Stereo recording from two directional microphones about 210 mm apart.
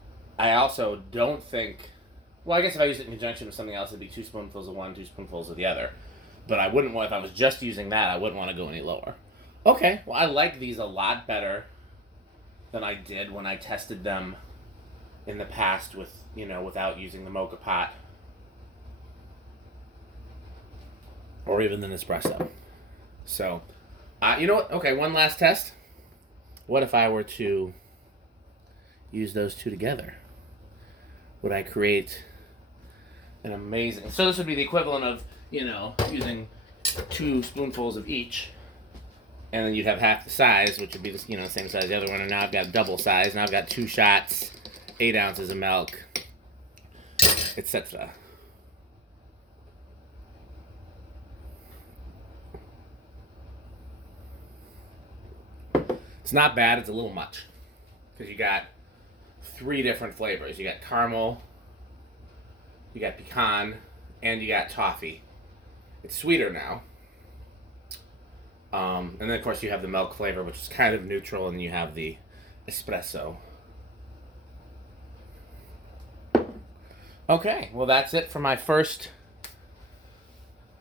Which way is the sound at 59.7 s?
50° right (ahead or behind).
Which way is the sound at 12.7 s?
30° right (ahead or behind).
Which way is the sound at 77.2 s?
35° right (ahead or behind).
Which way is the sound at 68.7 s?
50° right (ahead or behind).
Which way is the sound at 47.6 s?
40° right (ahead or behind).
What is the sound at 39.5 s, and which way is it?
Speech, 40° right (ahead or behind).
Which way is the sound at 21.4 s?
35° right (ahead or behind).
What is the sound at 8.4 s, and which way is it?
Speech, 40° right (ahead or behind).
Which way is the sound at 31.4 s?
50° right (ahead or behind).